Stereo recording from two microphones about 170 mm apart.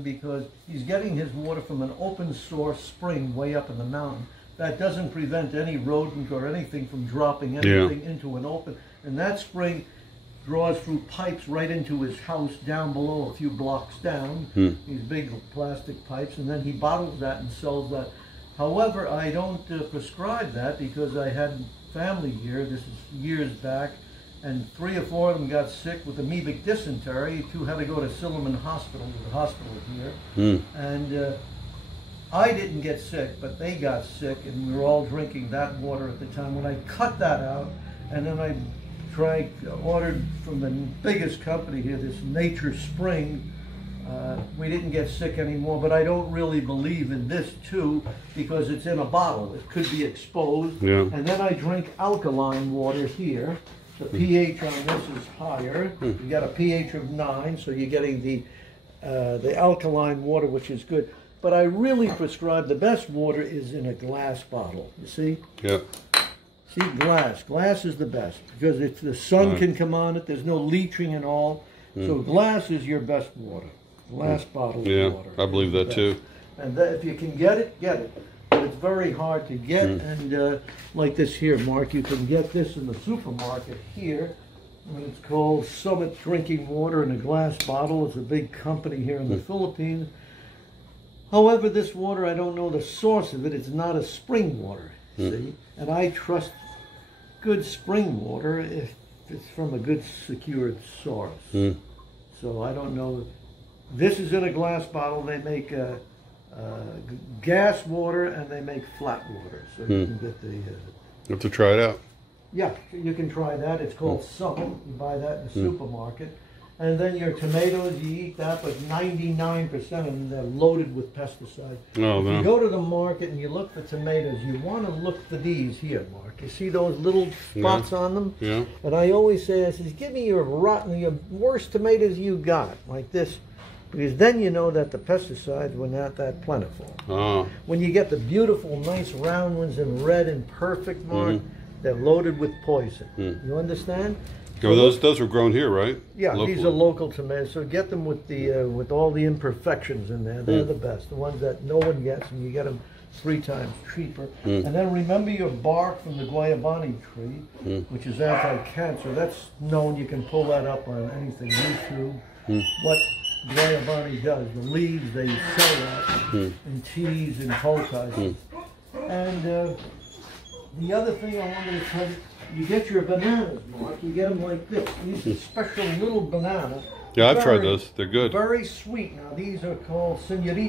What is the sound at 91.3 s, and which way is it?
Speech, 15° left (ahead or behind).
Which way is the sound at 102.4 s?
10° left (ahead or behind).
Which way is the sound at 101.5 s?
10° right (ahead or behind).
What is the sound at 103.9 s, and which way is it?
Speech, 10° left (ahead or behind).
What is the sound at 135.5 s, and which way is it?
Speech, 15° left (ahead or behind).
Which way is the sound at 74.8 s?
Centre (ahead or behind).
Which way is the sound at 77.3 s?
15° right (ahead or behind).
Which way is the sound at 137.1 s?
Centre (ahead or behind).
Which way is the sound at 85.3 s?
10° left (ahead or behind).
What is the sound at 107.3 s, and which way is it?
Speech, 10° left (ahead or behind).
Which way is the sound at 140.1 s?
5° right (ahead or behind).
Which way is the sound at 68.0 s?
60° right (ahead or behind).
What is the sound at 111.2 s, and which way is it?
Speech, centre (ahead or behind).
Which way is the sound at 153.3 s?
20° left (ahead or behind).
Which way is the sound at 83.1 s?
35° right (ahead or behind).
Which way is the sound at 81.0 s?
70° right (ahead or behind).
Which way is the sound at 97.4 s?
20° left (ahead or behind).